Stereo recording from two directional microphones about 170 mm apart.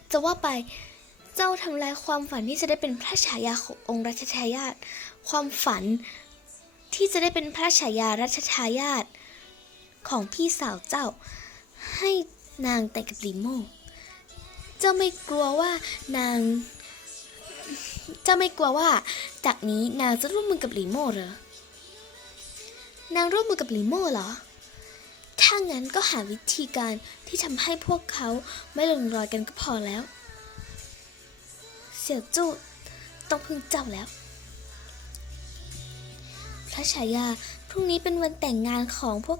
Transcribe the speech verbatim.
จะว่าไปเจ้าทำลายความฝันที่จะได้เป็นพระฉายาขององค์รัชทายาทความฝันที่จะได้เป็นพระฉายารัชทายาทของพี่สาวเจ้าให้นางแต่งกับลีโม่เจ้าไม่กลัวว่านางเจ้าไม่กลัวว่าจากนี้นางจะร่วมมือกับลีโม่เหรอนางร่วมมือกับลีโม่เหรอถ้างั้นก็หาวิธีการที่ทำให้พวกเขาไม่ลงรอยกันก็พอแล้วเสี่ยวจู้ต้องพึ่งเจ้าแล้วพระฉายาพรุ่งนี้เป็นวันแต่งงานของพวก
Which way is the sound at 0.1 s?
5° left (ahead or behind).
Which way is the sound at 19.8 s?
30° left (ahead or behind).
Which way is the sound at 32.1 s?
25° left (ahead or behind).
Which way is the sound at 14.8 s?
25° left (ahead or behind).